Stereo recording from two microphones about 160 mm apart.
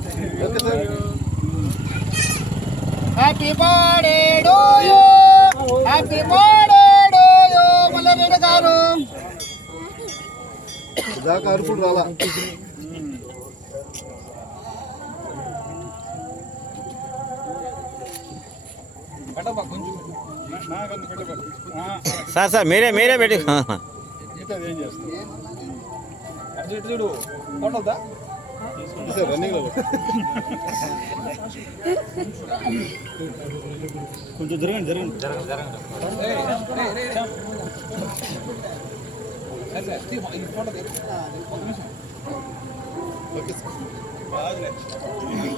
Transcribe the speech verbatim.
happy birthday to you happy birthday to you Malla Reddy గారు దాకా అరుపుడు రాలా సార్ సార్ మీరే మీరే పెట్టి కొంచెం జరగండి జరగండి జరగండి జరగండి ఓకే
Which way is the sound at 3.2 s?
10° left (ahead or behind).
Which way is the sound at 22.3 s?
Centre (ahead or behind).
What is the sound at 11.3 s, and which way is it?
Speech, 55° left (ahead or behind).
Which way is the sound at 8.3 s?
10° left (ahead or behind).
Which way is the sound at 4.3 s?
10° left (ahead or behind).